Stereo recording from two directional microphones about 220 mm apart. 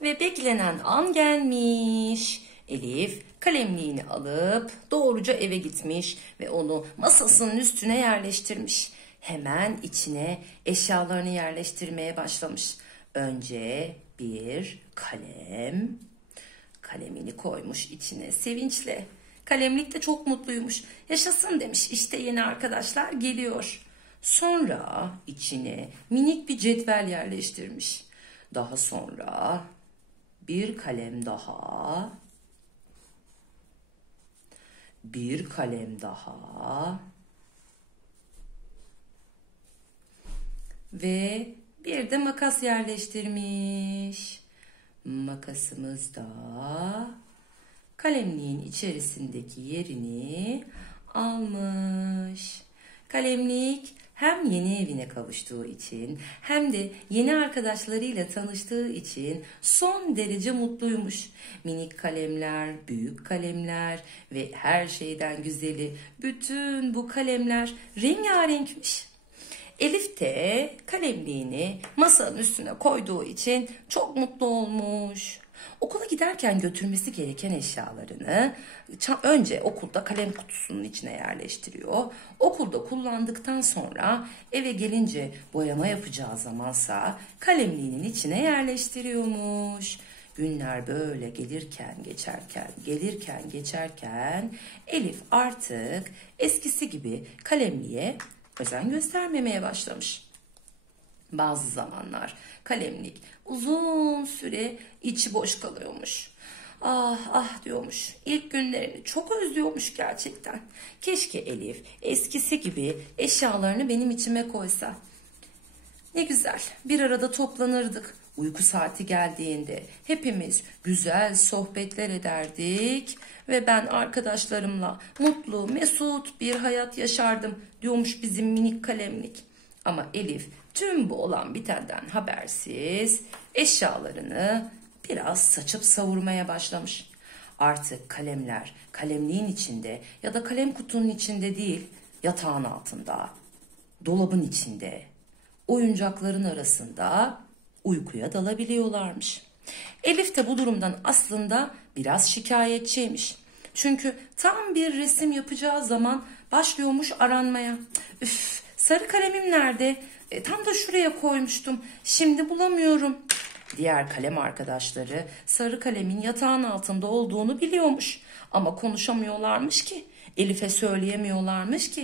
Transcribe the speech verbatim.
Ve beklenen an gelmiş. Elif kalemliğini alıp doğruca eve gitmiş ve onu masasının üstüne yerleştirmiş. Hemen içine eşyalarını yerleştirmeye başlamış. Önce bir kalem, kalemini koymuş içine sevinçle. Kalemlik de çok mutluymuş. Yaşasın demiş, işte yeni arkadaşlar geliyor. Sonra içine minik bir cetvel yerleştirmiş. Daha sonra bir kalem daha, bir kalem daha ve bir de makas yerleştirmiş. Makasımız da kalemliğin içerisindeki yerini almış. Kalemlik hem yeni evine kavuştuğu için hem de yeni arkadaşlarıyla tanıştığı için son derece mutluymuş. Minik kalemler, büyük kalemler ve her şeyden güzeli bütün bu kalemler rengarenkmiş. Elif de kalemliğini masanın üstüne koyduğu için çok mutlu olmuş. Okula giderken götürmesi gereken eşyalarını önce okulda kalem kutusunun içine yerleştiriyor. Okulda kullandıktan sonra eve gelince boyama yapacağı zamansa kalemliğinin içine yerleştiriyormuş. Günler böyle gelirken geçerken, gelirken geçerken Elif artık eskisi gibi kalemliğe özen göstermemeye başlamış. Bazı zamanlar kalemlik uzun süre içi boş kalıyormuş. Ah ah diyormuş. İlk günlerini çok özlüyormuş gerçekten. Keşke Elif eskisi gibi eşyalarını benim içime koysa. Ne güzel, bir arada toplanırdık. Uyku saati geldiğinde hepimiz güzel sohbetler ederdik ve ben arkadaşlarımla mutlu, mesut bir hayat yaşardım diyormuş bizim minik kalemlik. Ama Elif tüm bu olan bitenden habersiz eşyalarını biraz saçıp savurmaya başlamış. Artık kalemler kalemliğin içinde ya da kalem kutunun içinde değil, yatağın altında, dolabın içinde, oyuncakların arasında uykuya dalabiliyorlarmış. Elif de bu durumdan aslında biraz şikayetçiymiş. Çünkü tam bir resim yapacağı zaman başlıyormuş aranmaya. Üf, sarı kalemim nerede? E, tam da şuraya koymuştum. Şimdi bulamıyorum. Diğer kalem arkadaşları sarı kalemin yatağın altında olduğunu biliyormuş. Ama konuşamıyorlarmış ki. Elif'e söyleyemiyorlarmış ki.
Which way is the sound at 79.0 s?
40° right (ahead or behind).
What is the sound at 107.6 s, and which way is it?
A woman's voice, 40° right (ahead or behind).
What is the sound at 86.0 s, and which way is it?
Speech, 40° right (ahead or behind).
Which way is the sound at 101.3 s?
40° right (ahead or behind).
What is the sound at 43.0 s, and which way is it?
Speech, 40° right (ahead or behind).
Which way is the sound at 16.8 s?
40° right (ahead or behind).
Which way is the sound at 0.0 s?
30° right (ahead or behind).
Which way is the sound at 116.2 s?
40° right (ahead or behind).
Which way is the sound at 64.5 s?
40° right (ahead or behind).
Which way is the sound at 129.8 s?
40° right (ahead or behind).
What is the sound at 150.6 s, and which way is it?
A woman's voice, 40° right (ahead or behind).